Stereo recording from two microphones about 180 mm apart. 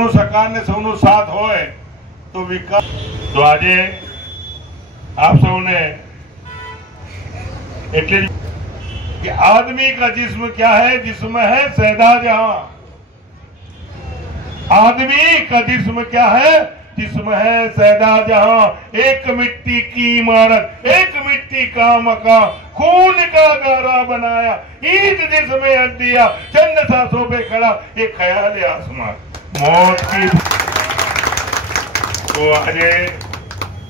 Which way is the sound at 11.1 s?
30° right (ahead or behind).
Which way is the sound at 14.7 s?
30° right (ahead or behind).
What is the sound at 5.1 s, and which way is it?
A man's voice, 40° right (ahead or behind).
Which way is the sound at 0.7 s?
40° right (ahead or behind).